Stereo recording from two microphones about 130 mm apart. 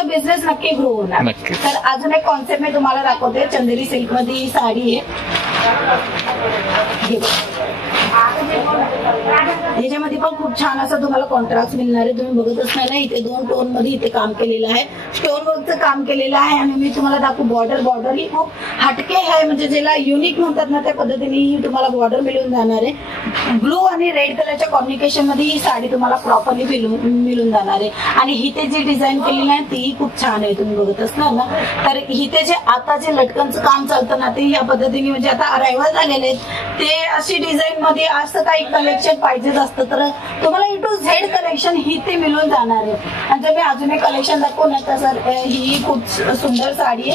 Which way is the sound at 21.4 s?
15° right (ahead or behind).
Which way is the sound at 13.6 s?
15° left (ahead or behind).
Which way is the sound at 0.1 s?
10° left (ahead or behind).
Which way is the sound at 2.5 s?
10° left (ahead or behind).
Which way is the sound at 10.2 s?
10° left (ahead or behind).